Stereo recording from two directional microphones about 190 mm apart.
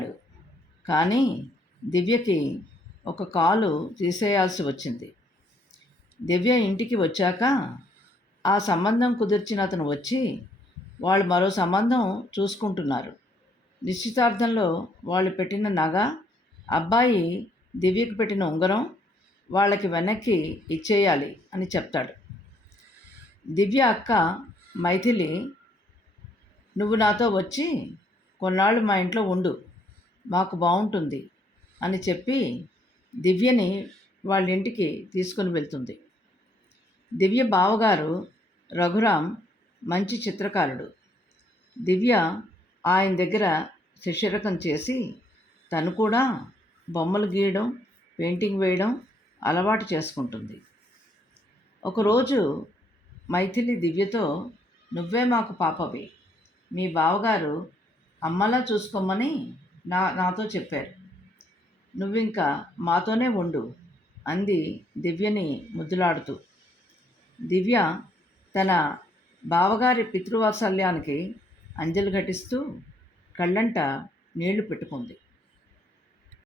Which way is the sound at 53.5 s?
65° left (ahead or behind).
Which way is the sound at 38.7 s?
15° left (ahead or behind).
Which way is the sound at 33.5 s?
15° left (ahead or behind).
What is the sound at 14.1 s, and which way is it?
Speech, 20° left (ahead or behind).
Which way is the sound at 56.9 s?
10° left (ahead or behind).